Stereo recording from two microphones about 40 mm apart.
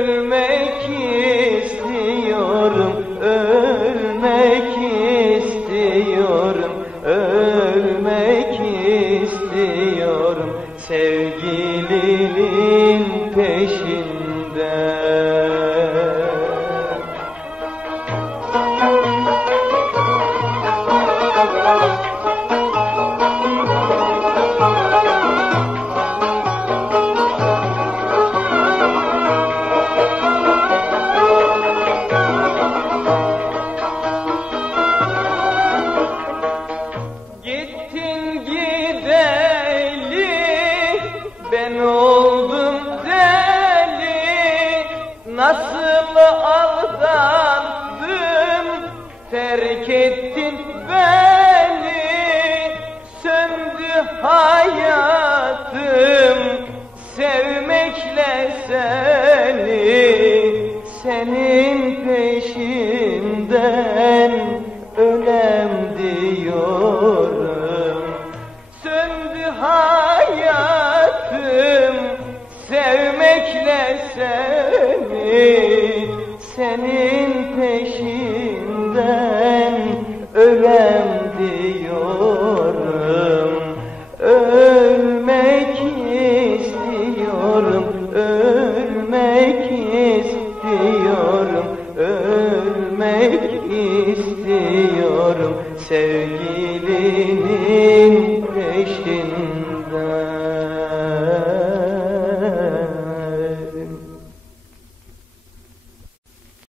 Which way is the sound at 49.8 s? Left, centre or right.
Right.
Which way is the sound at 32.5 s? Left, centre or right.
Right.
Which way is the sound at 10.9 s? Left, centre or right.
Right.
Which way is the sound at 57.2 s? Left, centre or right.
Right.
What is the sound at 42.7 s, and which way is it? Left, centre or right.
Music, right.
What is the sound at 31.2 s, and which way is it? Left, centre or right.
Music, right.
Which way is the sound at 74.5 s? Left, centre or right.
Right.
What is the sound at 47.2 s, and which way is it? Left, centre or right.
Music, right.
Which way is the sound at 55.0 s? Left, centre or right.
Right.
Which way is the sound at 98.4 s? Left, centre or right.
Right.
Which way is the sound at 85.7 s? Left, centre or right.
Centre.